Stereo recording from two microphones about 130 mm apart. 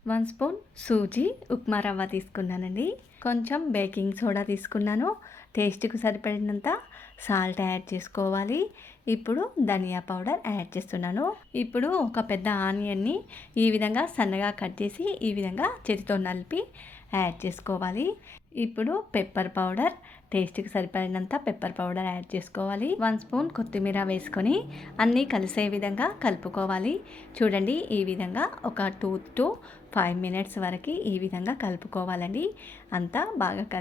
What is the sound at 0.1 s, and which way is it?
A woman's voice, 10° left (ahead or behind).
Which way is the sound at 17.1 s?
20° left (ahead or behind).